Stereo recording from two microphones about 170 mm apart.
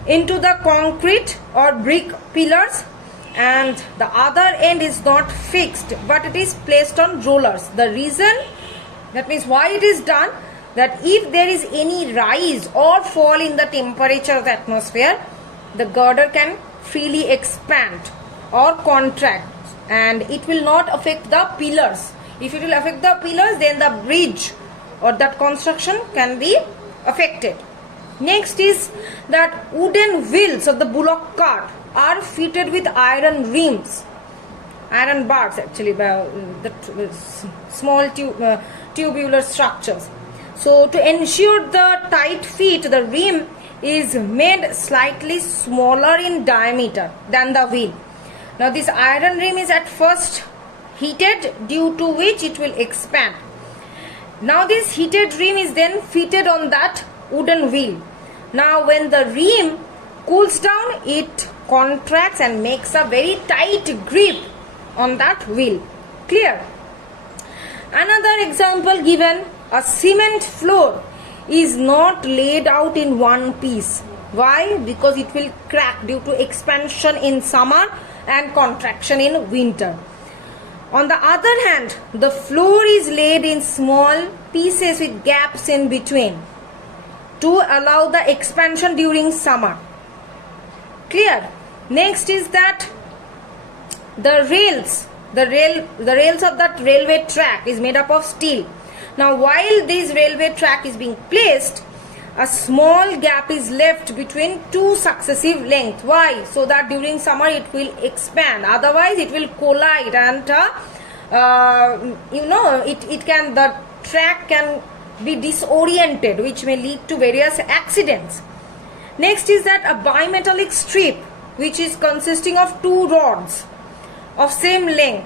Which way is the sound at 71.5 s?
50° left (ahead or behind).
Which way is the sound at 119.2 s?
60° left (ahead or behind).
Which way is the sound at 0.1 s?
60° left (ahead or behind).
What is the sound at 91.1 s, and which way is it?
A woman's voice, 40° left (ahead or behind).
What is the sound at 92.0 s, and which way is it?
A woman's voice, 60° left (ahead or behind).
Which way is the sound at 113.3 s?
50° left (ahead or behind).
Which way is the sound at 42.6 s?
55° left (ahead or behind).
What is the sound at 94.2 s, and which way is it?
A woman's voice, 55° left (ahead or behind).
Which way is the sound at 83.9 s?
55° left (ahead or behind).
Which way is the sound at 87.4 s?
50° left (ahead or behind).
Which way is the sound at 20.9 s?
55° left (ahead or behind).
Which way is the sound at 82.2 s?
50° left (ahead or behind).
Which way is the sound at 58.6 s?
55° left (ahead or behind).